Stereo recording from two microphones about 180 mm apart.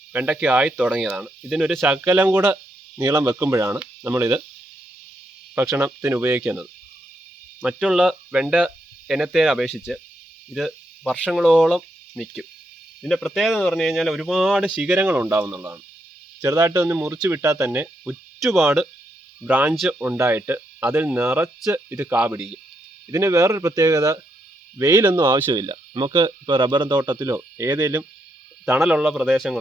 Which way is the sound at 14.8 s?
10° right (ahead or behind).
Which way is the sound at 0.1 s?
10° right (ahead or behind).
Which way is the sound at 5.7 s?
10° right (ahead or behind).